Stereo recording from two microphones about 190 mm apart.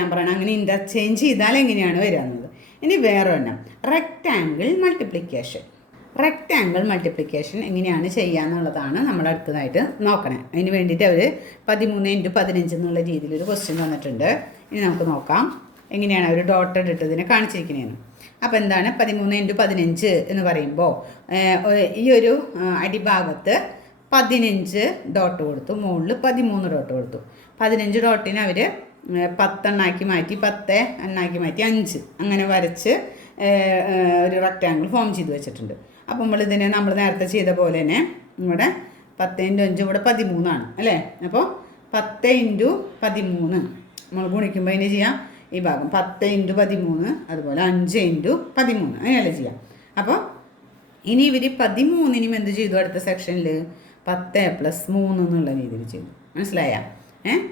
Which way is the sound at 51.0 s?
50° left (ahead or behind).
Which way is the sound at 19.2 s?
45° left (ahead or behind).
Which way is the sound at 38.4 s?
45° left (ahead or behind).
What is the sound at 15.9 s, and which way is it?
A woman's voice, 40° left (ahead or behind).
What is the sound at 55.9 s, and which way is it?
A woman's voice, 55° left (ahead or behind).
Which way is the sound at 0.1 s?
45° left (ahead or behind).